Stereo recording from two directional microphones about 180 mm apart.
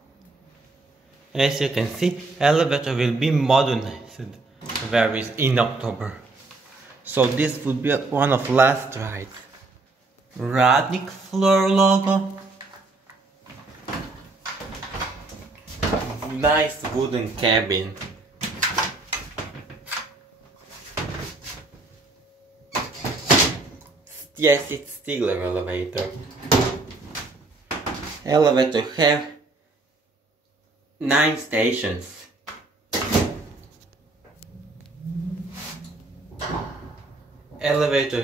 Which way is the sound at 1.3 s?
Centre (ahead or behind).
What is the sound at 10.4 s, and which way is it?
Speech, 5° right (ahead or behind).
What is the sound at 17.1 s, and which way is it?
Speech, 30° right (ahead or behind).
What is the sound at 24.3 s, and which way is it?
Speech, 15° right (ahead or behind).